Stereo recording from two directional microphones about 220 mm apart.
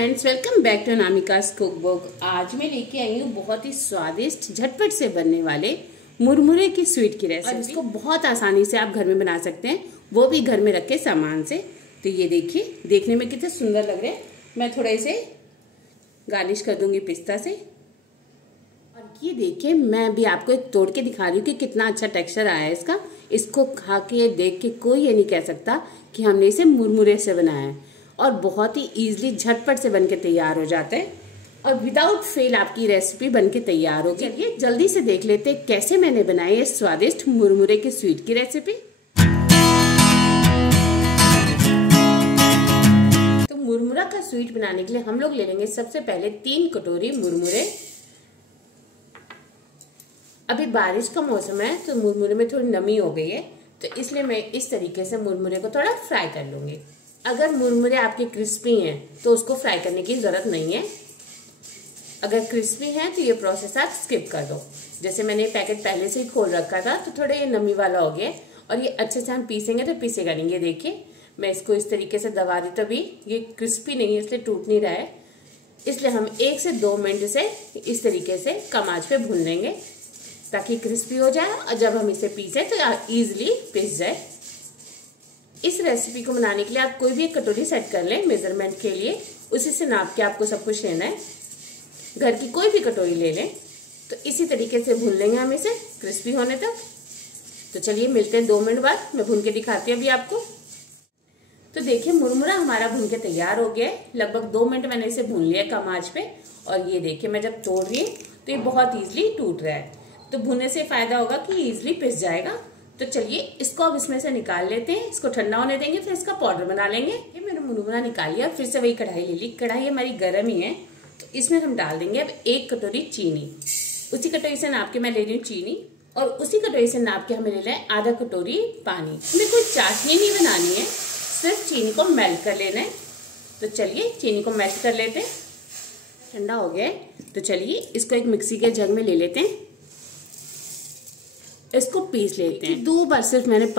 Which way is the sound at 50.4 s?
50° left (ahead or behind).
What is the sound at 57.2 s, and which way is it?
A woman's voice, 50° left (ahead or behind).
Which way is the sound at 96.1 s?
50° left (ahead or behind).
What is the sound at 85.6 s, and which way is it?
A woman's voice, 50° left (ahead or behind).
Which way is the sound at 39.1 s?
Centre (ahead or behind).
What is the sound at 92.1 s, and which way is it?
A woman's voice, 50° left (ahead or behind).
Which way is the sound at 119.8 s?
50° left (ahead or behind).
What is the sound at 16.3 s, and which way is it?
A woman's voice, 50° left (ahead or behind).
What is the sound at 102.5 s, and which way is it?
A woman's voice, 50° left (ahead or behind).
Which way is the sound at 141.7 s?
50° left (ahead or behind).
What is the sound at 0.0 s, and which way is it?
A woman's voice, 50° left (ahead or behind).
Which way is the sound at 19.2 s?
50° left (ahead or behind).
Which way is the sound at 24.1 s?
50° left (ahead or behind).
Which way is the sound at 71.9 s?
50° left (ahead or behind).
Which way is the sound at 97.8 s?
50° left (ahead or behind).